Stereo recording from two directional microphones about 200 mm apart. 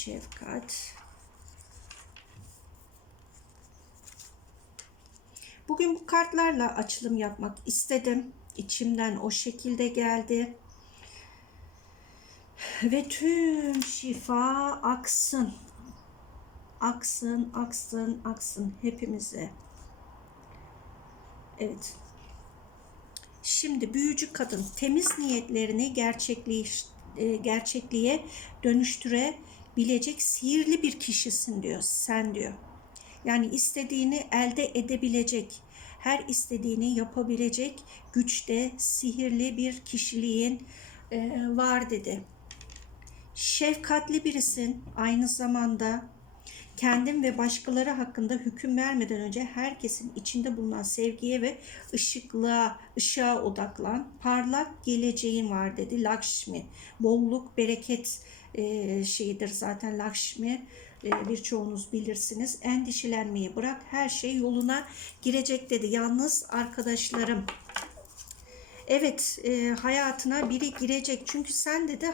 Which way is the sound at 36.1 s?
40° left (ahead or behind).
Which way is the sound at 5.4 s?
40° left (ahead or behind).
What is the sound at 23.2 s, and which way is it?
Speech, 45° left (ahead or behind).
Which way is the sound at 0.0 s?
45° left (ahead or behind).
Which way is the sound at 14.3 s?
35° left (ahead or behind).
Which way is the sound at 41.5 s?
50° left (ahead or behind).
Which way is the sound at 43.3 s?
45° left (ahead or behind).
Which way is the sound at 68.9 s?
45° left (ahead or behind).